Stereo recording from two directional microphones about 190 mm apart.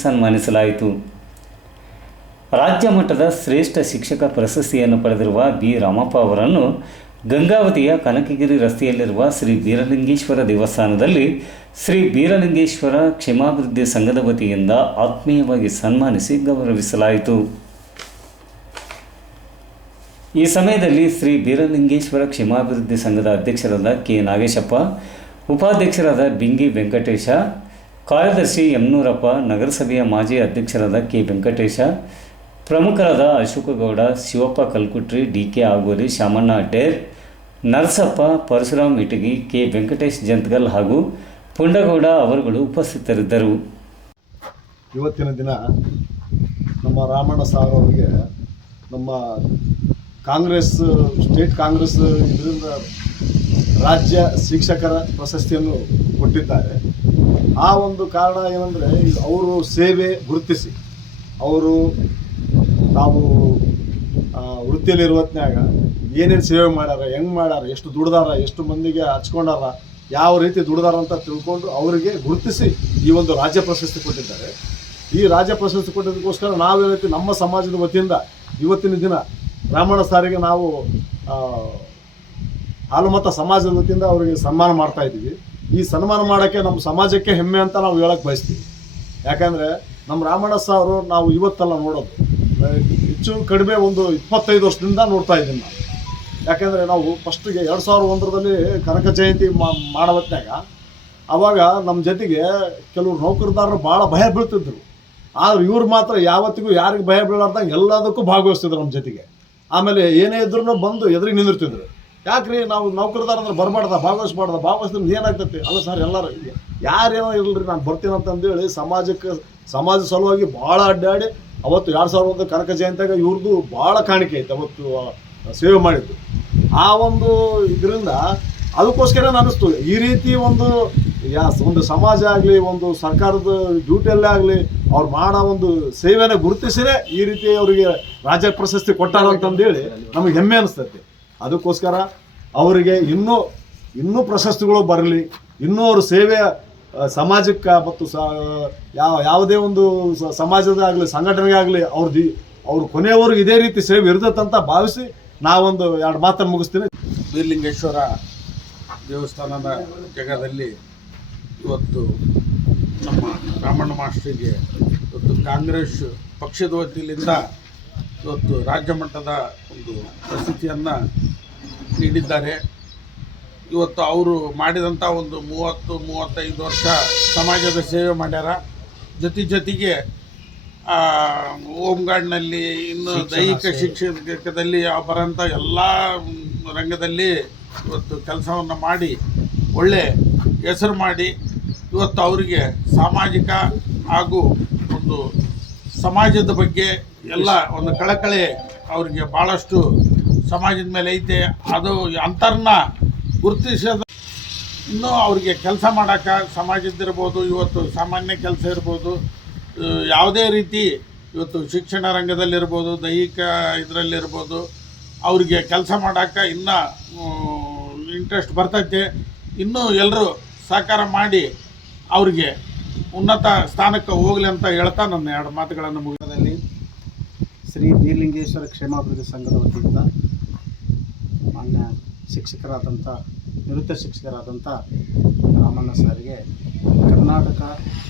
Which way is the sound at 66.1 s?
10° right (ahead or behind).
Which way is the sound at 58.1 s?
15° right (ahead or behind).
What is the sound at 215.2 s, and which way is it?
Speech, centre (ahead or behind).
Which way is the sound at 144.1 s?
15° right (ahead or behind).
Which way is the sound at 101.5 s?
10° right (ahead or behind).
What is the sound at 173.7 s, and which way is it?
Speech, 5° right (ahead or behind).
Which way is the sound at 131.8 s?
15° right (ahead or behind).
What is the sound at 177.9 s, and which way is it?
Speech, 5° right (ahead or behind).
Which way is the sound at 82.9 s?
15° right (ahead or behind).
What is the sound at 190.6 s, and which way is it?
Speech, centre (ahead or behind).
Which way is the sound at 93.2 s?
10° right (ahead or behind).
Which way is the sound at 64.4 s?
15° right (ahead or behind).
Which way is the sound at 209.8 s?
Centre (ahead or behind).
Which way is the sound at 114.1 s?
15° right (ahead or behind).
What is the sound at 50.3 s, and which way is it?
Speech, 10° right (ahead or behind).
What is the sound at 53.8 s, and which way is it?
Speech, 10° right (ahead or behind).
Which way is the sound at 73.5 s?
Centre (ahead or behind).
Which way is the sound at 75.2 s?
10° right (ahead or behind).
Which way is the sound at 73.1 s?
10° right (ahead or behind).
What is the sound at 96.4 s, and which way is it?
A man's voice, 10° right (ahead or behind).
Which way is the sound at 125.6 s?
10° right (ahead or behind).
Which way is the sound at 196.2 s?
Centre (ahead or behind).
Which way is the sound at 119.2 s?
15° right (ahead or behind).